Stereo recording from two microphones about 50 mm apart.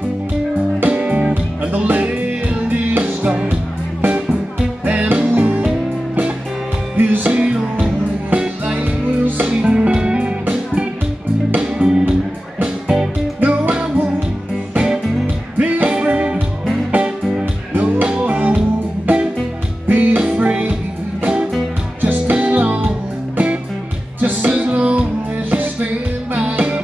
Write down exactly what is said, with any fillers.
and the land is gone, and who is the only light we'll see. No, I won't be afraid. No, I won't be afraid. Just as long, just as long as you stand by.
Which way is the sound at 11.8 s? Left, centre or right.
Centre.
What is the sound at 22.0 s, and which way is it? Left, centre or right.
Music, right.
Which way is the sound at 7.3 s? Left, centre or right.
Right.